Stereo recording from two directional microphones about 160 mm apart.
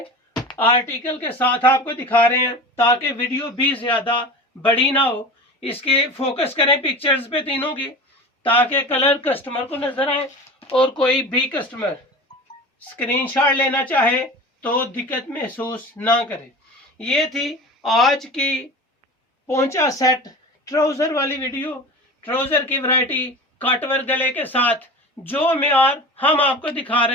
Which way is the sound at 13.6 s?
10° left (ahead or behind).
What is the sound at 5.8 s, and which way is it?
Speech, 35° left (ahead or behind).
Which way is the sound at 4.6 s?
10° left (ahead or behind).